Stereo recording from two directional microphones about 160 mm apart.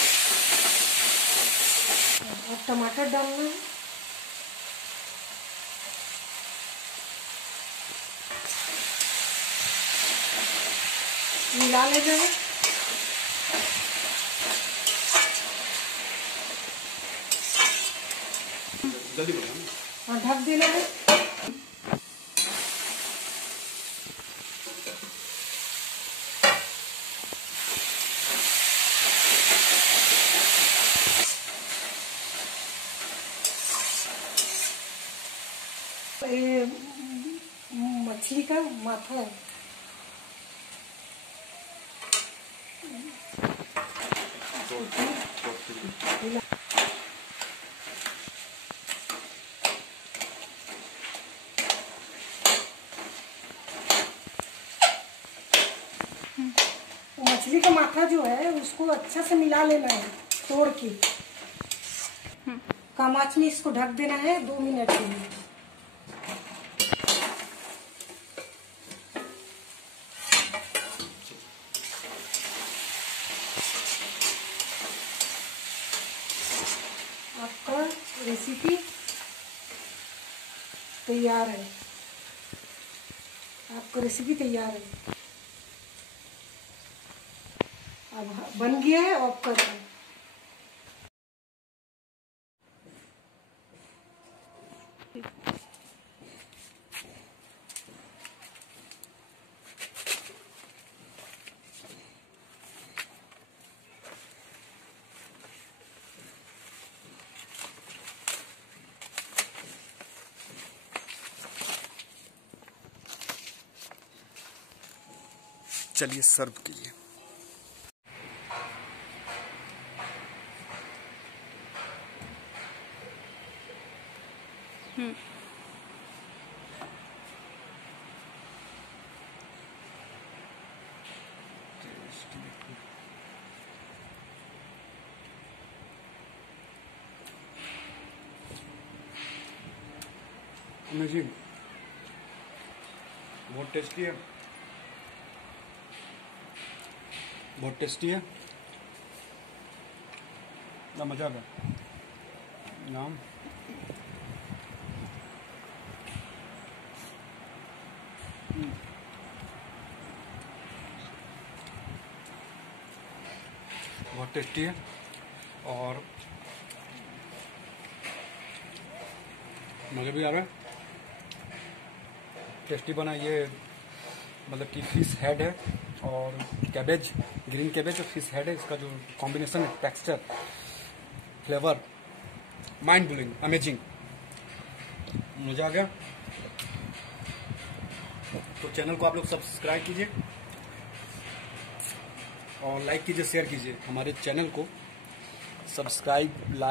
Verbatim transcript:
और टमाटर डालना है। मिला लेना है। जल्दी और ढक देना है। ये मछली का माथा है। मछली का माथा जो है उसको अच्छा से मिला लेना है तोड़ के। कम आंच में इसको ढक देना है दो मिनट के लिए। आपका रेसिपी तैयार है। आपका रेसिपी तैयार है। अब बन गया है। ऑफ कर दें। चलिए सर्व कीजिए। हम्म अमेजिंग, बहुत टेस्टी है, बहुत टेस्टी है, ना मजा आ गया। नाम बहुत टेस्टी है और मज़ा भी आ रहा है। टेस्टी बना। ये मतलब कि फिश हेड है और कैबेज, ग्रीन कैबेज और फिश हेड है। इसका जो कॉम्बिनेशन है, texture, flavour, mind blowing, amazing, मज़ा आ गया। तो चैनल को आप लोग सब्सक्राइब कीजिए और लाइक कीजिए, शेयर कीजिए। हमारे चैनल को सब्सक्राइब, लाइक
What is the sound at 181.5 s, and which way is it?
Speech, 20° right (ahead or behind).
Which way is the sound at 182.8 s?
55° right (ahead or behind).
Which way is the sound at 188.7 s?
85° right.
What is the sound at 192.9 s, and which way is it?
Speech, 65° right (ahead or behind).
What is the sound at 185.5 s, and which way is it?
Speech, 60° right (ahead or behind).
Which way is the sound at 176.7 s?
10° right (ahead or behind).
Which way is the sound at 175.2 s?
10° right (ahead or behind).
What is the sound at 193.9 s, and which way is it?
A man's voice, 45° right (ahead or behind).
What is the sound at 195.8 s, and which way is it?
Speech, 20° right (ahead or behind).